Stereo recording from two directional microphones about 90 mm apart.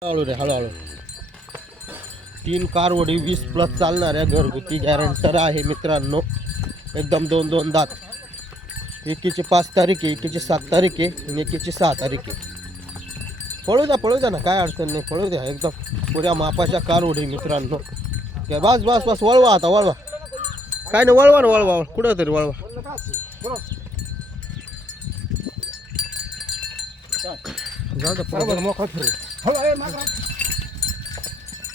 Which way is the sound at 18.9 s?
45° right (ahead or behind).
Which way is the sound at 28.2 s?
10° right (ahead or behind).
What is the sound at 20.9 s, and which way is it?
Speech, 25° right (ahead or behind).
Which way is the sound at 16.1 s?
85° right.